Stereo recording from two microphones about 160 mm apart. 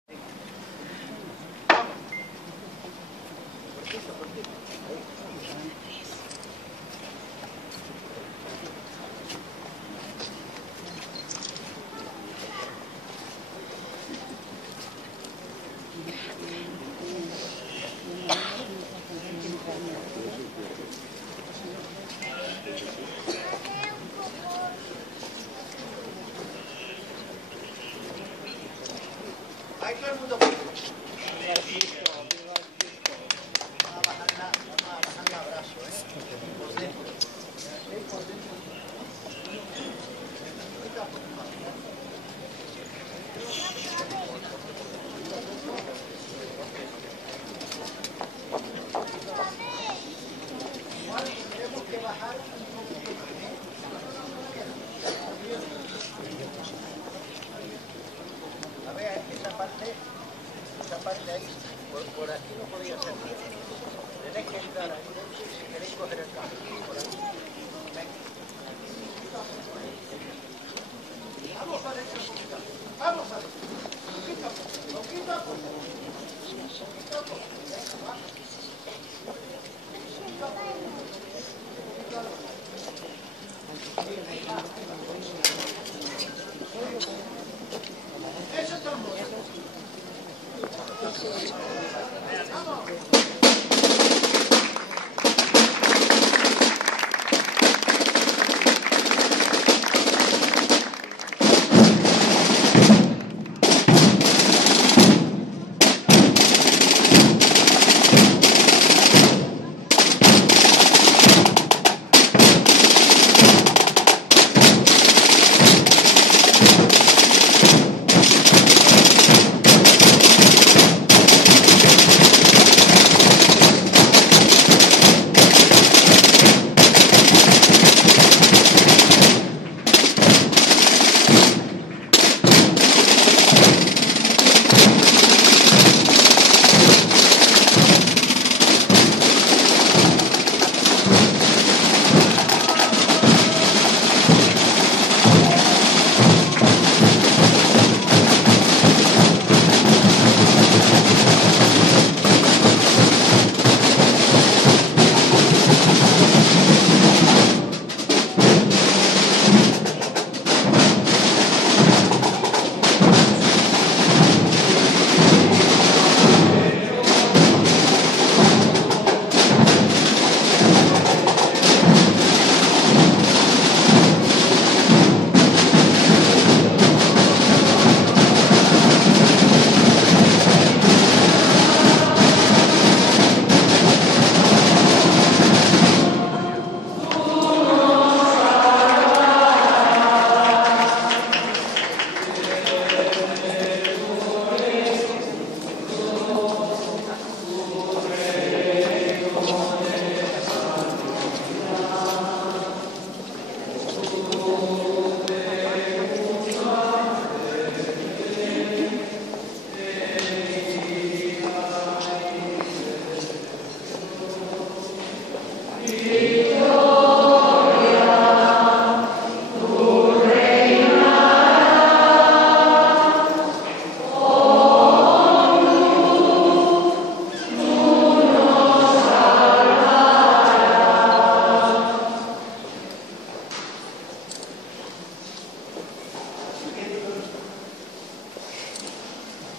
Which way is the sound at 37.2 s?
40° left (ahead or behind).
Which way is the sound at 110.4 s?
50° left (ahead or behind).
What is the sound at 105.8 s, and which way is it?
Thump, 50° left (ahead or behind).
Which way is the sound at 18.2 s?
5° left (ahead or behind).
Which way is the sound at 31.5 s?
45° right (ahead or behind).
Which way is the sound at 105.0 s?
40° left (ahead or behind).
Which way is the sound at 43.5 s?
45° left (ahead or behind).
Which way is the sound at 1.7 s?
5° left (ahead or behind).